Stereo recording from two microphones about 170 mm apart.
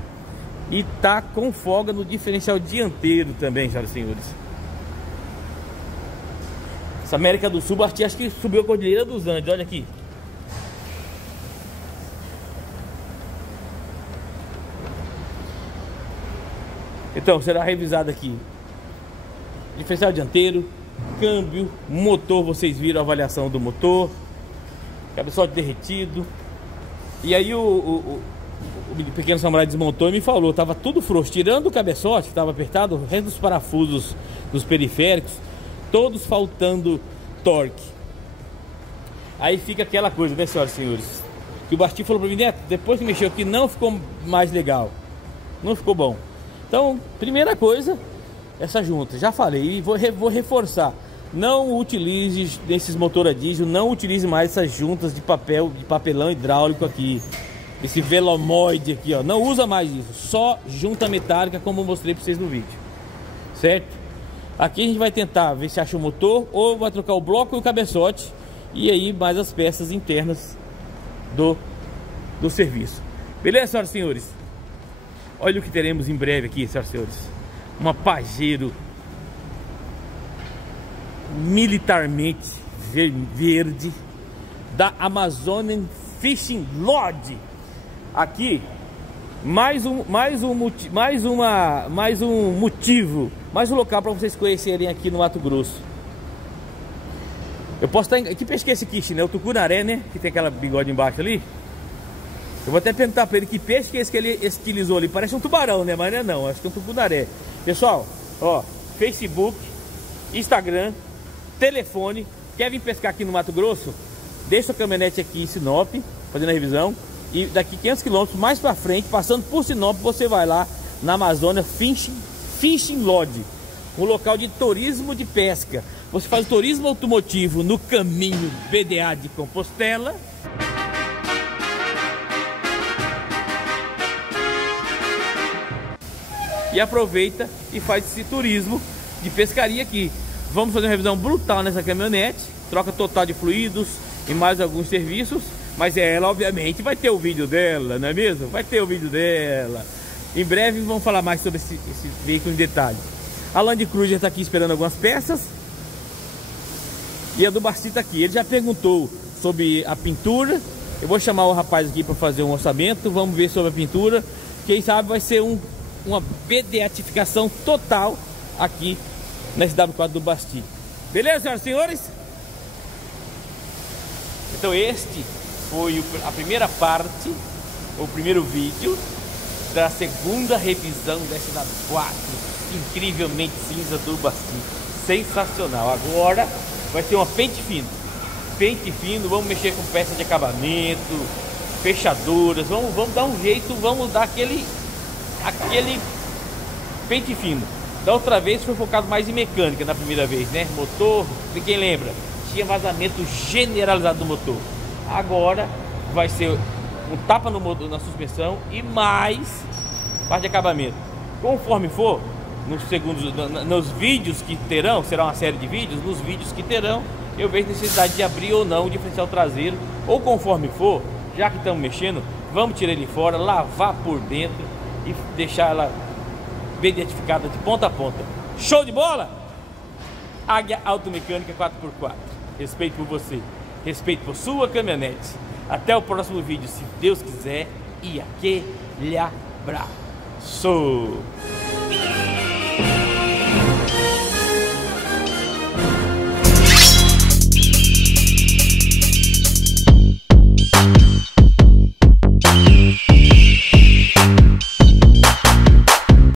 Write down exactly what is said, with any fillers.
E tá com folga no diferencial dianteiro também, senhoras e senhores. Essa América do Sul, acho que subiu a Cordilheira dos Andes, olha aqui. Então, será revisado aqui diferencial dianteiro, câmbio, motor, vocês viram a avaliação do motor, cabeçote derretido. E aí o, o, o, o pequeno samurai desmontou e me falou, tava tudo frouxo, tirando o cabeçote que tava apertado, o resto dos parafusos dos periféricos, todos faltando torque. Aí fica aquela coisa, né, senhoras e senhores, que o Basti falou pra mim, Neto, depois que mexeu aqui não ficou mais legal, não ficou bom. Então, primeira coisa, essa junta, já falei e vou, vou reforçar, não utilize nesses motores a diesel, não utilize mais essas juntas de papel, de papelão hidráulico aqui, esse velomoide aqui, ó, não usa mais isso, só junta metálica como eu mostrei para vocês no vídeo, certo? Aqui a gente vai tentar ver se acha o motor ou vai trocar o bloco e o cabeçote e aí mais as peças internas do, do serviço. Beleza, senhoras e senhores? Olha o que teremos em breve aqui, senhoras e senhores. Uma Pajero militarmente verde da Amazonian Fishing Lodge. Aqui mais um, mais um, mais uma, mais um motivo, mais um local para vocês conhecerem aqui no Mato Grosso. Eu posso estar em... Que peixe que é esse quiche, né? O tucunaré, né? Que tem aquela bigode embaixo ali. Eu vou até perguntar para ele que peixe que é esse que ele estilizou ali. Parece um tubarão, né? Mas não é não, acho que é um tucunaré. Pessoal, ó, Facebook, Instagram, telefone. Quer vir pescar aqui no Mato Grosso? Deixa a caminhonete aqui em Sinop, fazendo a revisão. E daqui quinhentos quilômetros mais para frente, passando por Sinop, você vai lá na Amazônia Fishing, Fishing Lodge, um local de turismo de pesca. Você faz o turismo automotivo no caminho B D A de Compostela. E aproveita e faz esse turismo de pescaria aqui. Vamos fazer uma revisão brutal nessa caminhonete, troca total de fluidos e mais alguns serviços. Mas ela, obviamente, vai ter o vídeo dela, não é mesmo? Vai ter o vídeo dela. Em breve vamos falar mais sobre esse, esse veículo em detalhe. A Land Cruiser está aqui esperando algumas peças. E a do Basti está aqui. Ele já perguntou sobre a pintura. Eu vou chamar o rapaz aqui para fazer um orçamento. Vamos ver sobre a pintura. Quem sabe vai ser um, uma beatificação total aqui na S W quatro do Basti. Beleza, senhoras e senhores? Então este foi a primeira parte, o primeiro vídeo da segunda revisão da S W quatro, incrivelmente cinza do Basti, sensacional. Agora vai ter uma pente fino, pente fino, vamos mexer com peças de acabamento, fechaduras, vamos, vamos dar um jeito, vamos dar aquele, aquele pente fino. Da outra vez foi focado mais em mecânica na primeira vez, né? Motor, de quem lembra, tinha vazamento generalizado do motor. Agora vai ser um tapa no motor, na suspensão e mais parte de acabamento. Conforme for, nos segundos, nos vídeos que terão, será uma série de vídeos, nos vídeos que terão, eu vejo necessidade de abrir ou não o diferencial traseiro, ou conforme for, já que estamos mexendo, vamos tirar ele fora, lavar por dentro e deixar ela bem identificada de ponta a ponta. Show de bola? Águia Automecânica quatro por quatro. Respeito por você, respeito por sua caminhonete. Até o próximo vídeo, se Deus quiser, e aquele abraço.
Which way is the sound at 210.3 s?
Centre (ahead or behind).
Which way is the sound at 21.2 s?
40° left (ahead or behind).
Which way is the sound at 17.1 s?
15° left (ahead or behind).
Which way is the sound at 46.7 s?
30° left (ahead or behind).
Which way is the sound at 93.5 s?
15° left (ahead or behind).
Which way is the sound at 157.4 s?
15° left (ahead or behind).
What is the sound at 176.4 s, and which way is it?
Speech, centre (ahead or behind).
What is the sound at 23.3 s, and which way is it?
A man's voice, 15° left (ahead or behind).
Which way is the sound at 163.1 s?
30° left (ahead or behind).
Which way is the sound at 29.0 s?
30° left (ahead or behind).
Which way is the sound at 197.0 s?
Centre (ahead or behind).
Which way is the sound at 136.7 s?
5° left (ahead or behind).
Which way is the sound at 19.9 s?
25° left (ahead or behind).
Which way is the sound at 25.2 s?
20° left (ahead or behind).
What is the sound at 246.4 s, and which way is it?
Music, centre (ahead or behind).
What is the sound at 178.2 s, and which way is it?
Speech, centre (ahead or behind).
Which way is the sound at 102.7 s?
20° left (ahead or behind).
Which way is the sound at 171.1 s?
10° left (ahead or behind).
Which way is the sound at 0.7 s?
20° left (ahead or behind).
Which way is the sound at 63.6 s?
30° left (ahead or behind).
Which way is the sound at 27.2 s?
10° left (ahead or behind).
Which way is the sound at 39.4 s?
30° left (ahead or behind).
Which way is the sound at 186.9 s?
Centre (ahead or behind).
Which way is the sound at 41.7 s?
40° left (ahead or behind).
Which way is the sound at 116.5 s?
20° left (ahead or behind).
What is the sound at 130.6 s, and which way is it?
Music, centre (ahead or behind).